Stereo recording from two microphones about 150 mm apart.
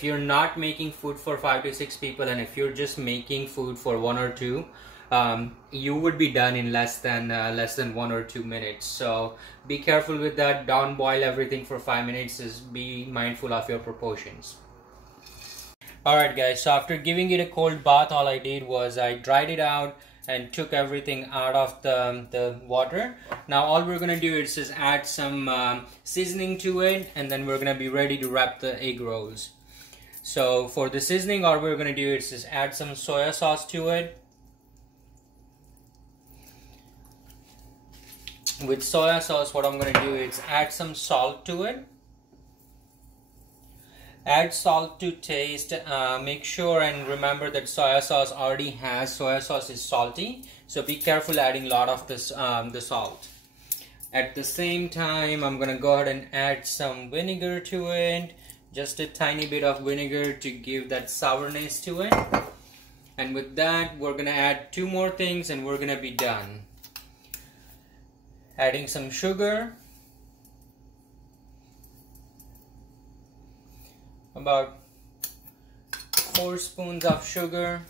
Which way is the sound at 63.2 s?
35° left (ahead or behind).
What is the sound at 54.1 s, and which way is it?
Speech, 55° left (ahead or behind).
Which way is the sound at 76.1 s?
10° left (ahead or behind).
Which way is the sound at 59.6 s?
35° left (ahead or behind).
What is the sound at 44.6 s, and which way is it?
Speech, 5° left (ahead or behind).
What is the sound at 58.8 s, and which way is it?
Speech, 15° left (ahead or behind).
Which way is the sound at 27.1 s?
15° left (ahead or behind).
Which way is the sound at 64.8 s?
50° left (ahead or behind).